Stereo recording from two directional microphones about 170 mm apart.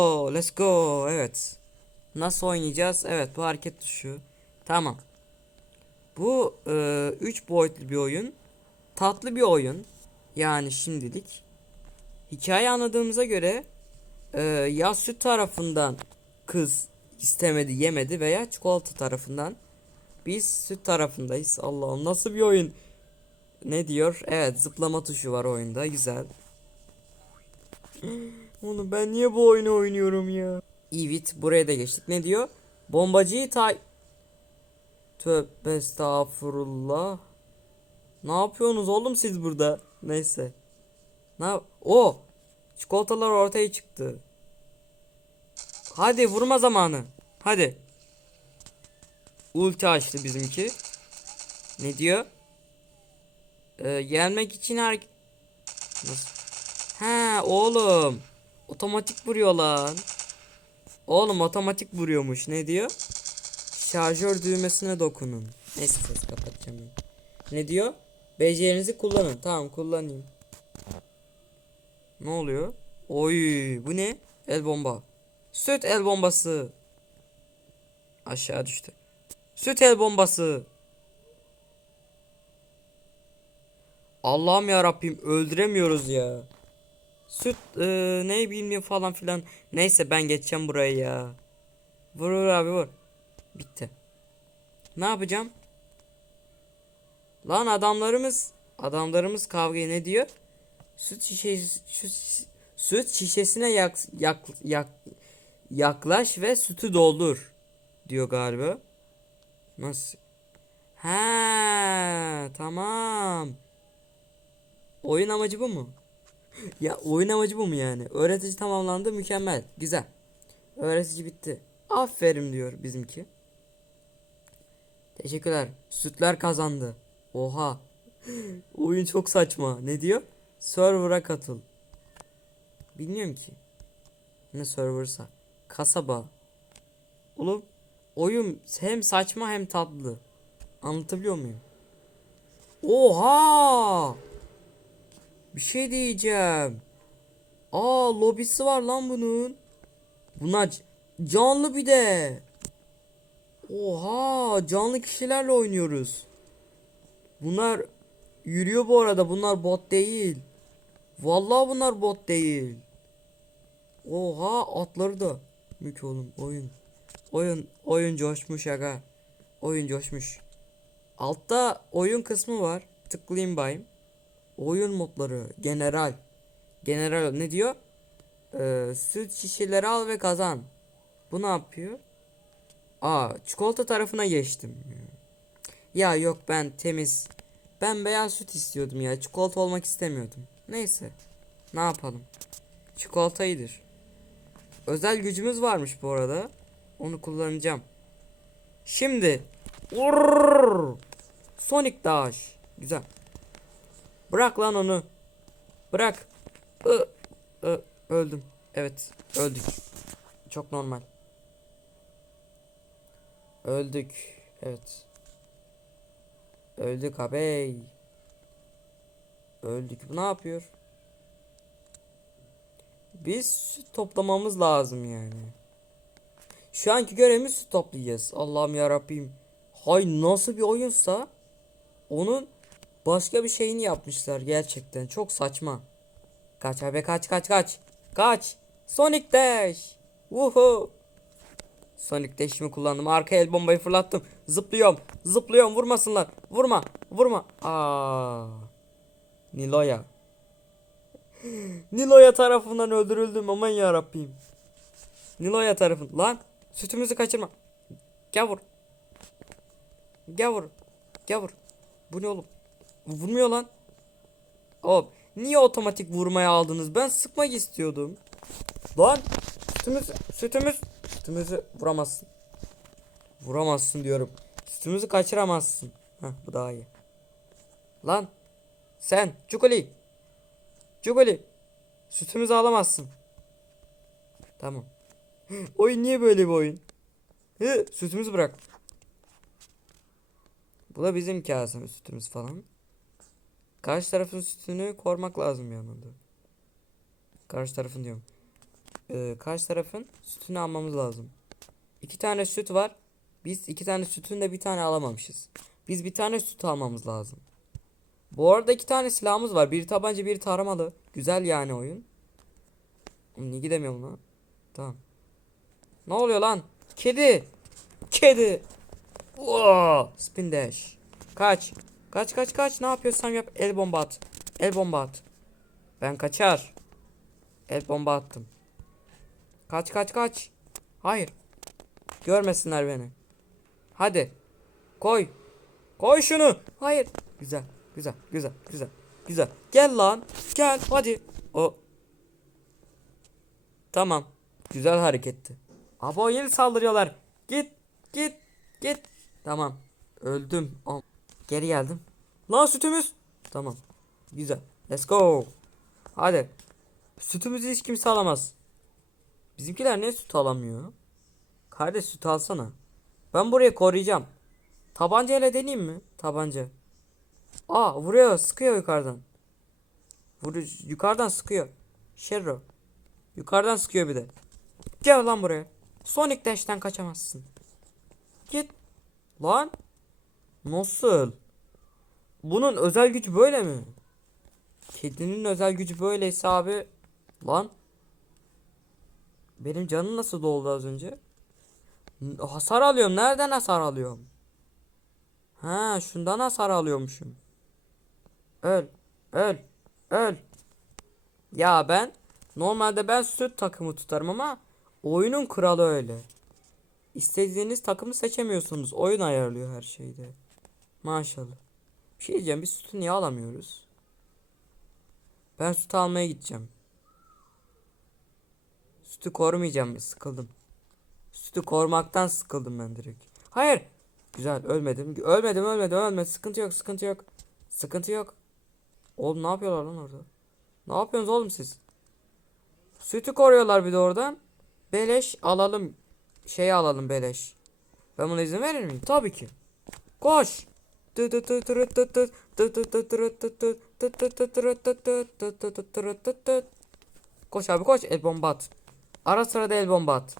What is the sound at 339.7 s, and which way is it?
Speech, 5° left (ahead or behind).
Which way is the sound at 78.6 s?
60° left (ahead or behind).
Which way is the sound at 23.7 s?
5° left (ahead or behind).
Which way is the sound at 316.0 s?
15° left (ahead or behind).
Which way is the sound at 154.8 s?
15° left (ahead or behind).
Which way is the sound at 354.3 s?
5° left (ahead or behind).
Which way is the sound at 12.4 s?
10° left (ahead or behind).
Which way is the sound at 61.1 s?
20° left (ahead or behind).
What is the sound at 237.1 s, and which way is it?
A man's voice, 15° left (ahead or behind).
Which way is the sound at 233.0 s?
15° left (ahead or behind).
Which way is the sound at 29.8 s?
25° left (ahead or behind).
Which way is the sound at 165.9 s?
15° left (ahead or behind).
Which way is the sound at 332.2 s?
15° left (ahead or behind).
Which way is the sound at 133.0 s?
10° left (ahead or behind).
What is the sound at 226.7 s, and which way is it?
Speech, 15° left (ahead or behind).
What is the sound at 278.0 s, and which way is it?
Speech, 10° left (ahead or behind).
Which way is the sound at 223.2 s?
10° left (ahead or behind).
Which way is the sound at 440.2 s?
5° left (ahead or behind).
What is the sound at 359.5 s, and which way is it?
Speech, 10° left (ahead or behind).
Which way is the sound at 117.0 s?
25° left (ahead or behind).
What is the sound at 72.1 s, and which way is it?
Speech, 10° left (ahead or behind).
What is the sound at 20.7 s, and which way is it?
Speech, 10° left (ahead or behind).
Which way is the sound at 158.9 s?
10° left (ahead or behind).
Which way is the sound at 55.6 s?
40° right (ahead or behind).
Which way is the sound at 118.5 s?
15° left (ahead or behind).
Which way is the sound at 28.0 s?
10° left (ahead or behind).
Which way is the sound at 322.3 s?
5° left (ahead or behind).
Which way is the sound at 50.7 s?
40° right (ahead or behind).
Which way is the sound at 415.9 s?
10° left (ahead or behind).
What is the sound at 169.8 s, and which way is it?
A man's voice, 25° left (ahead or behind).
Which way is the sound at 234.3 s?
30° left (ahead or behind).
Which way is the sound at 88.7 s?
10° left (ahead or behind).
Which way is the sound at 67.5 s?
15° left (ahead or behind).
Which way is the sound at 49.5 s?
10° left (ahead or behind).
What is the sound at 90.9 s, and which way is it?
Speech, 15° left (ahead or behind).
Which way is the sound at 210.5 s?
5° left (ahead or behind).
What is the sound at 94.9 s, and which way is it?
Speech, 15° left (ahead or behind).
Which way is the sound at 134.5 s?
10° left (ahead or behind).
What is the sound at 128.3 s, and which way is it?
Speech, 30° left (ahead or behind).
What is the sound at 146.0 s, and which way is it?
A man's voice, 10° left (ahead or behind).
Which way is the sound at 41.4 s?
10° left (ahead or behind).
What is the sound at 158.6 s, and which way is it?
A man's voice, 25° left (ahead or behind).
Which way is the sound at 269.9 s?
65° left (ahead or behind).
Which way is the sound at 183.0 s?
15° left (ahead or behind).